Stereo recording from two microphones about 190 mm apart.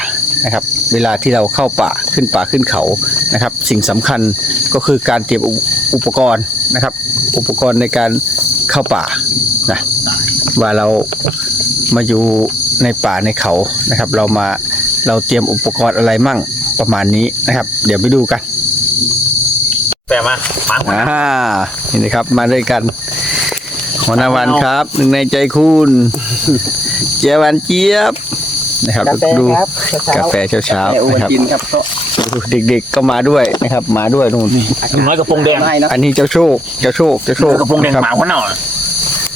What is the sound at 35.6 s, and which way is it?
Speech, 60° right (ahead or behind).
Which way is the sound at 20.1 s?
5° left (ahead or behind).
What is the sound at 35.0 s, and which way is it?
Speech, 45° right (ahead or behind).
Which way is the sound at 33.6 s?
15° left (ahead or behind).